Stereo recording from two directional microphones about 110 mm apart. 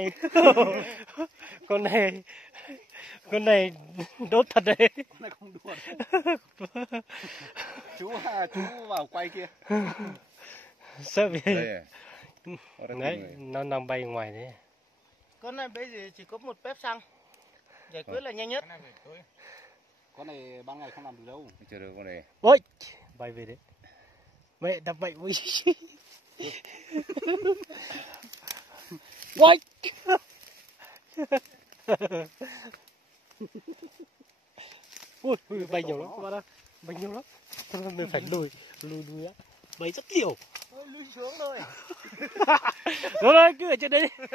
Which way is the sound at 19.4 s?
30° right (ahead or behind).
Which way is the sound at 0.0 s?
15° right (ahead or behind).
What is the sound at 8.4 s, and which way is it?
Speech, 25° right (ahead or behind).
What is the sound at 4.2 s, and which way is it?
Speech, 15° left (ahead or behind).